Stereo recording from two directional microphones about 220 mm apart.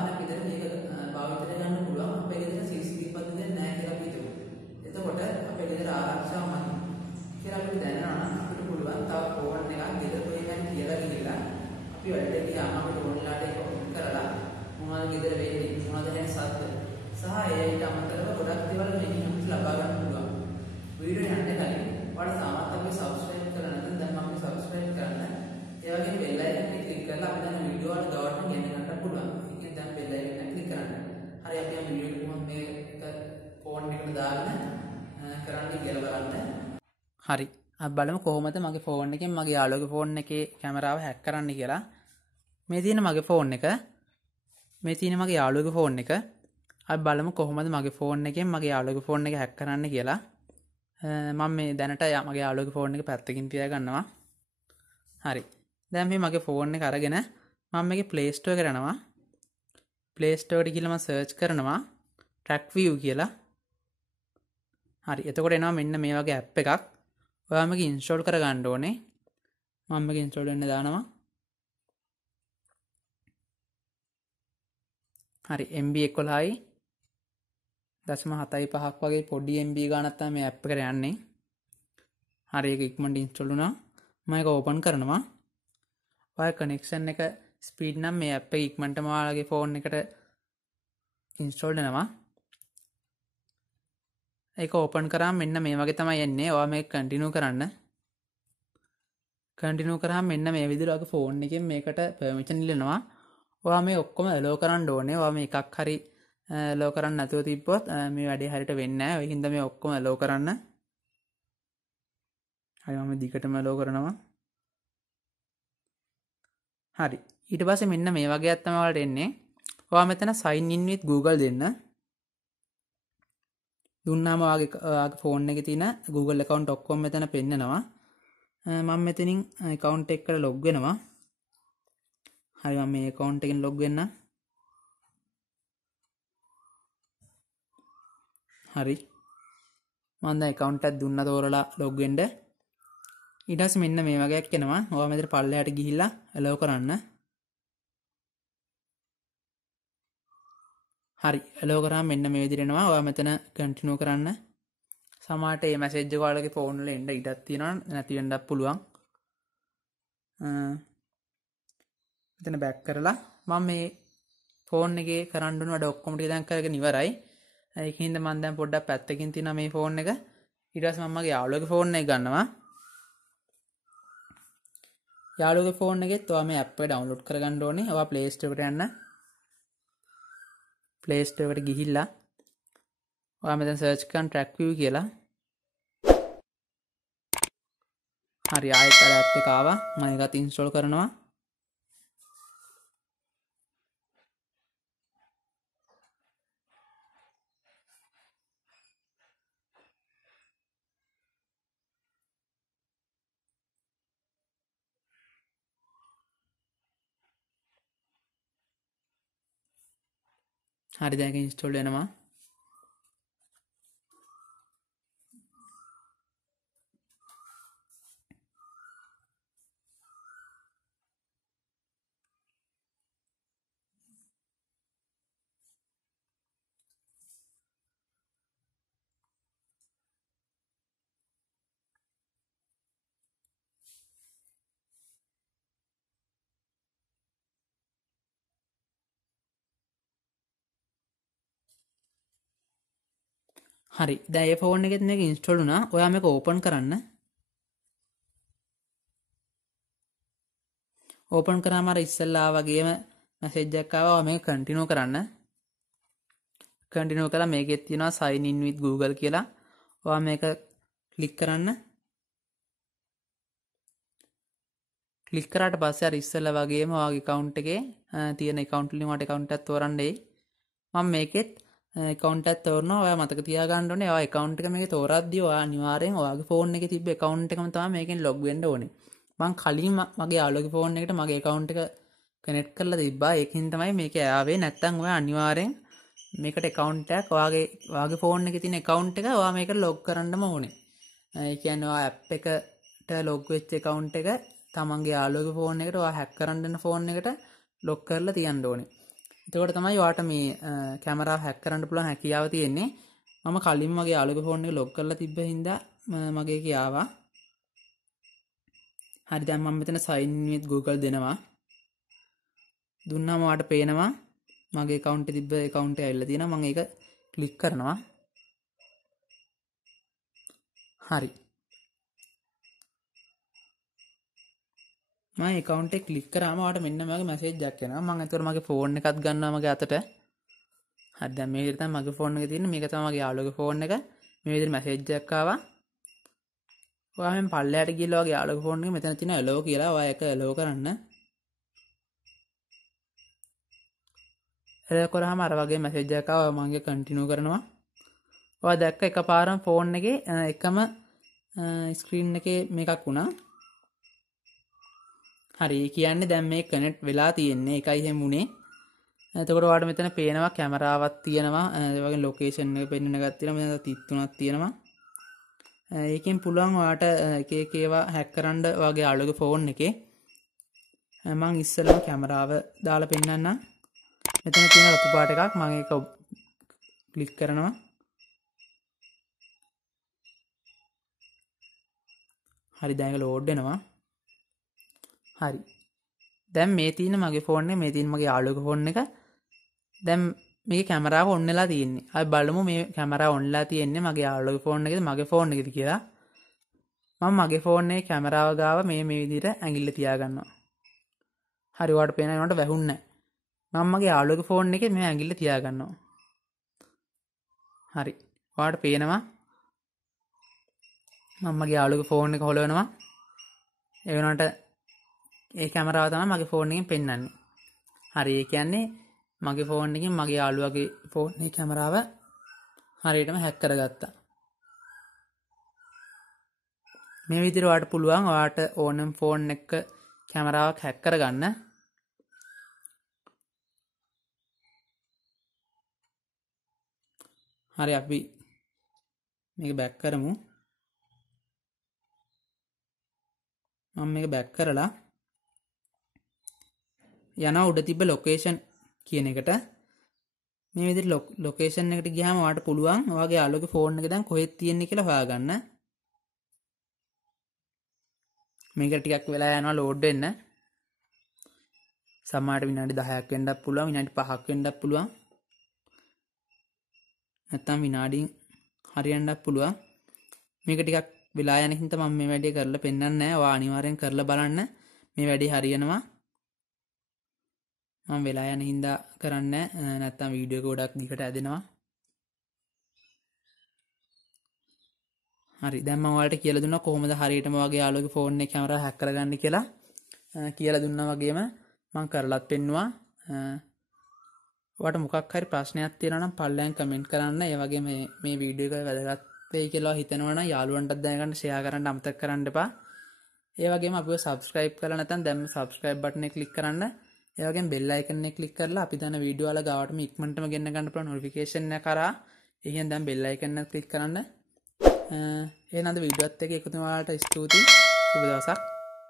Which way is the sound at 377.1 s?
30° left (ahead or behind).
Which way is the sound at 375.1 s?
15° left (ahead or behind).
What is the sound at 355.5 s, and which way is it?
Speech, 25° left (ahead or behind).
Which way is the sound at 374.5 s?
Centre (ahead or behind).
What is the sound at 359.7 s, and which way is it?
Speech, 5° left (ahead or behind).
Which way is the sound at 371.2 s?
35° left (ahead or behind).